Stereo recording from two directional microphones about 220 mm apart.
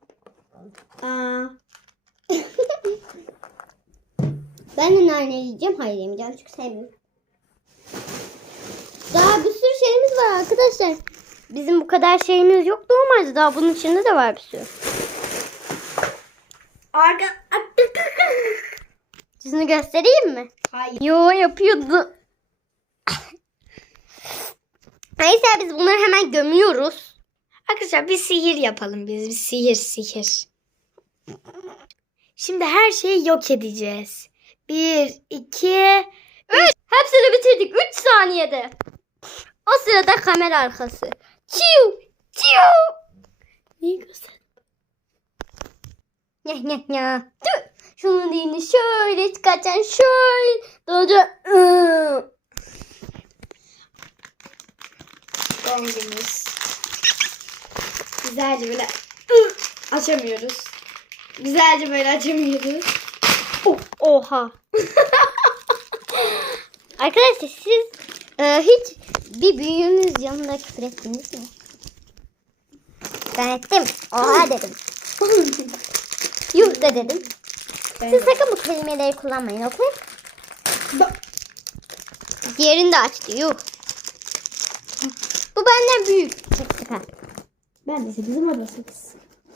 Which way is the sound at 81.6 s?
50° left (ahead or behind).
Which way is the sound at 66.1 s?
35° left (ahead or behind).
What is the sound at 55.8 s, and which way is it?
Speech, centre (ahead or behind).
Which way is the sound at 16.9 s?
45° left (ahead or behind).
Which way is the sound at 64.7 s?
40° left (ahead or behind).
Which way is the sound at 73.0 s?
5° right (ahead or behind).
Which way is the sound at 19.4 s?
5° left (ahead or behind).